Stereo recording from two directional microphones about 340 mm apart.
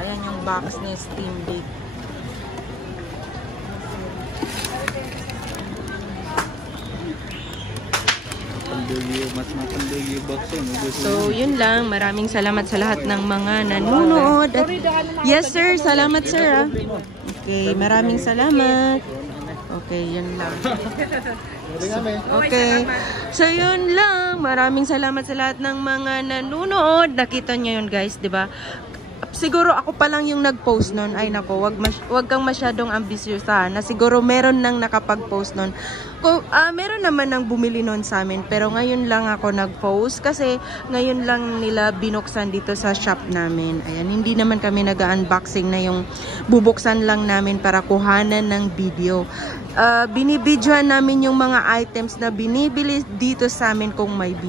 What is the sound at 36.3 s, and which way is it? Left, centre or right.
A woman's voice, centre.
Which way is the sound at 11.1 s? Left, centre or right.
Centre.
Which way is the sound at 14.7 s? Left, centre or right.
Right.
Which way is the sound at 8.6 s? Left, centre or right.
Centre.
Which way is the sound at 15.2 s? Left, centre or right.
Centre.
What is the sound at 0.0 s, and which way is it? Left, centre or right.
Vehicle, centre.